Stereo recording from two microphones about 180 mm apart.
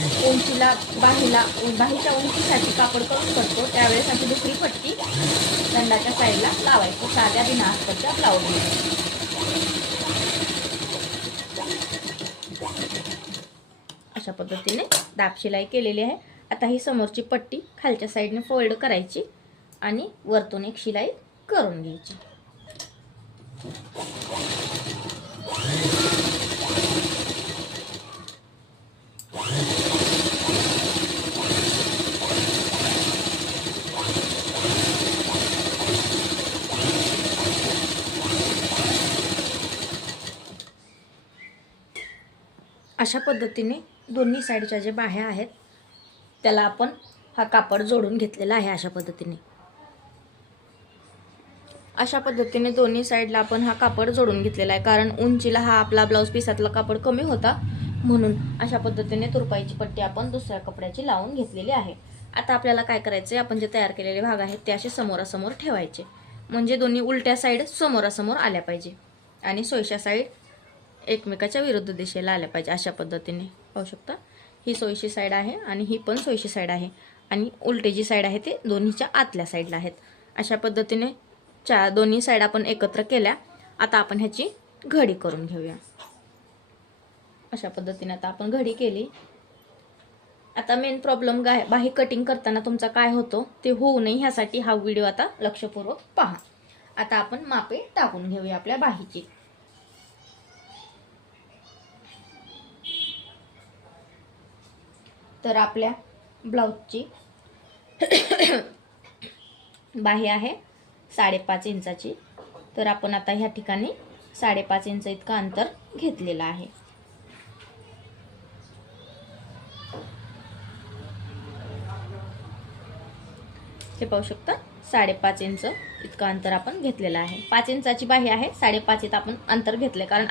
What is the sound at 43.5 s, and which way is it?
A woman's voice, 60° left (ahead or behind).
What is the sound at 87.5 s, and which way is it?
A woman's voice, 55° left (ahead or behind).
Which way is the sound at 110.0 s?
50° left (ahead or behind).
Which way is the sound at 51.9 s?
40° left (ahead or behind).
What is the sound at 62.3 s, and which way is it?
A woman's voice, 65° left (ahead or behind).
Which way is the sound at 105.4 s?
50° left (ahead or behind).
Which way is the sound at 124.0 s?
50° left (ahead or behind).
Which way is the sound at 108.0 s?
55° left (ahead or behind).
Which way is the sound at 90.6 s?
60° left (ahead or behind).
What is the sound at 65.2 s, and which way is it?
A woman's voice, 65° left (ahead or behind).